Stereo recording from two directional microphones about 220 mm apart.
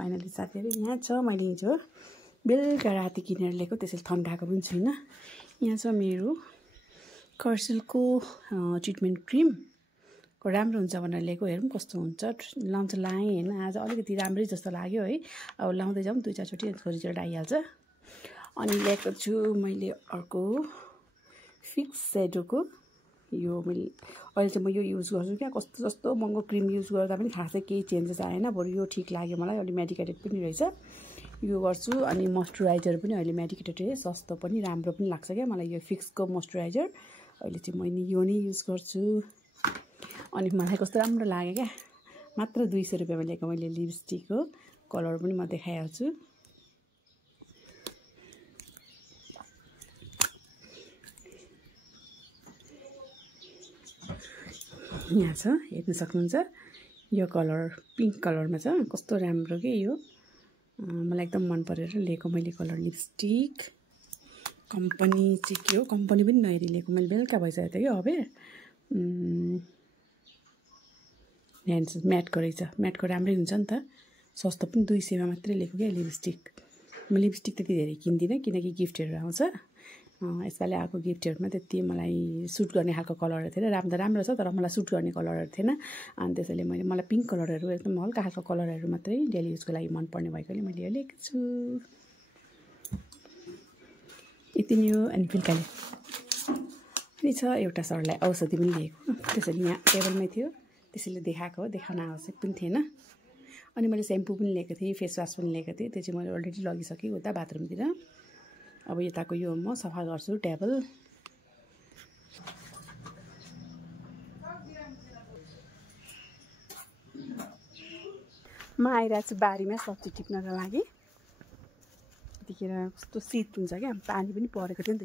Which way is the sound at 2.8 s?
Centre (ahead or behind).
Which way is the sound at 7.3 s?
Centre (ahead or behind).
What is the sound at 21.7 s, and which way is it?
Speech, 10° left (ahead or behind).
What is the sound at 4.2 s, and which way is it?
Speech, 10° left (ahead or behind).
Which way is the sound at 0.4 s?
10° left (ahead or behind).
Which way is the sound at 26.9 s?
20° left (ahead or behind).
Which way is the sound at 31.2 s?
5° left (ahead or behind).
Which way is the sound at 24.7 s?
10° left (ahead or behind).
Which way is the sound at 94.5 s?
Centre (ahead or behind).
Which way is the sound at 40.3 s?
Centre (ahead or behind).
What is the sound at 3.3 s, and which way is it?
Speech, 25° left (ahead or behind).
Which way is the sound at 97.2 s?
Centre (ahead or behind).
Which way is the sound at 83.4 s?
Centre (ahead or behind).